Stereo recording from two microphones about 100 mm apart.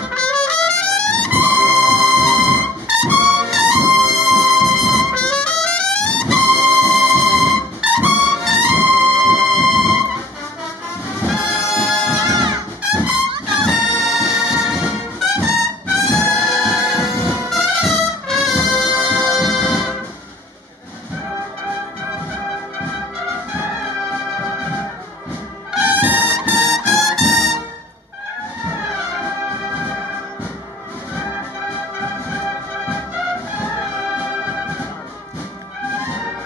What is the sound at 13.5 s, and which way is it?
Music, centre (ahead or behind).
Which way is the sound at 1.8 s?
Centre (ahead or behind).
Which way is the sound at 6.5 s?
5° right (ahead or behind).